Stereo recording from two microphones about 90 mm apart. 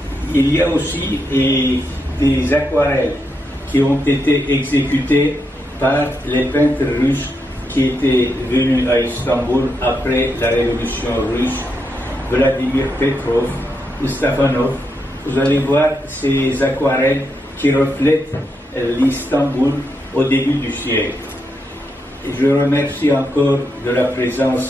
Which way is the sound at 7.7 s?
25° left (ahead or behind).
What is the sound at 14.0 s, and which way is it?
A man's voice, 20° left (ahead or behind).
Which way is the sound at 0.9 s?
25° left (ahead or behind).